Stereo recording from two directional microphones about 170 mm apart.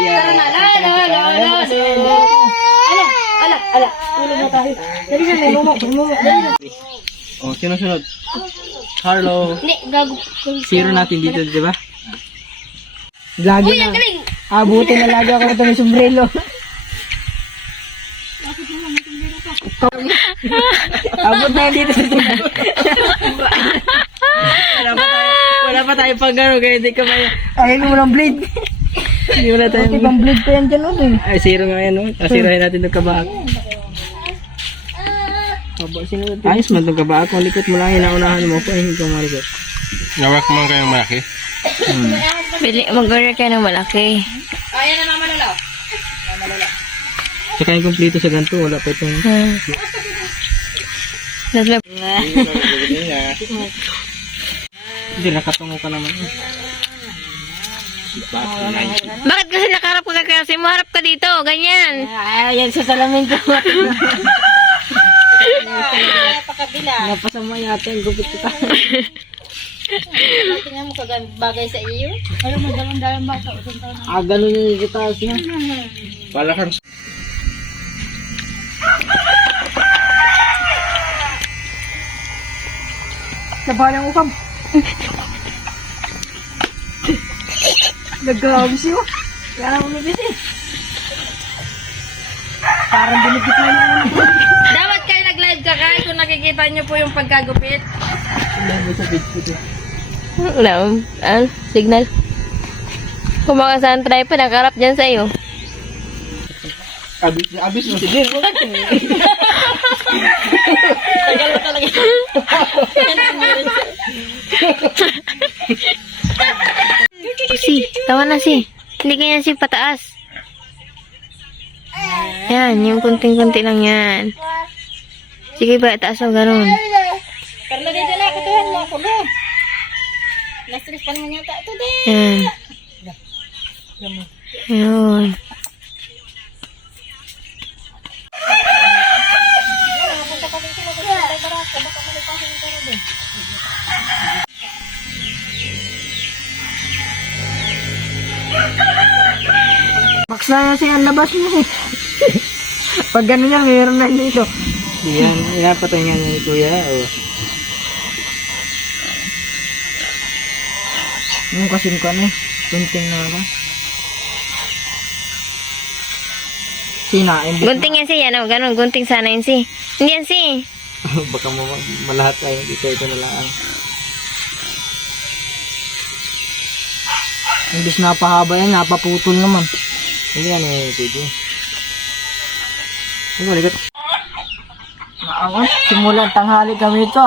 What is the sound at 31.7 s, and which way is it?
Speech, 45° right (ahead or behind).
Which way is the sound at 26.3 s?
60° right (ahead or behind).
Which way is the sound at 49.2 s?
20° left (ahead or behind).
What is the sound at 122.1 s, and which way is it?
Babbling, 20° right (ahead or behind).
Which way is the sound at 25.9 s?
60° right (ahead or behind).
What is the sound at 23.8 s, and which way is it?
Baby cry, 5° left (ahead or behind).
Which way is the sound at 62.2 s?
25° right (ahead or behind).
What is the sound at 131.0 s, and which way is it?
Speech, 35° right (ahead or behind).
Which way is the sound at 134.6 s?
Centre (ahead or behind).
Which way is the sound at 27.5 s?
20° right (ahead or behind).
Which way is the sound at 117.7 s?
Centre (ahead or behind).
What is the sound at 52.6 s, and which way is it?
Chuckle, centre (ahead or behind).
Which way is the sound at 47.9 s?
20° right (ahead or behind).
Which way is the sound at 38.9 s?
20° right (ahead or behind).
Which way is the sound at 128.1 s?
35° right (ahead or behind).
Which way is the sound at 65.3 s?
Centre (ahead or behind).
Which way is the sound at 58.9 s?
Centre (ahead or behind).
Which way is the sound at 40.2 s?
70° right (ahead or behind).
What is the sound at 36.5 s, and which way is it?
Speech, 45° right (ahead or behind).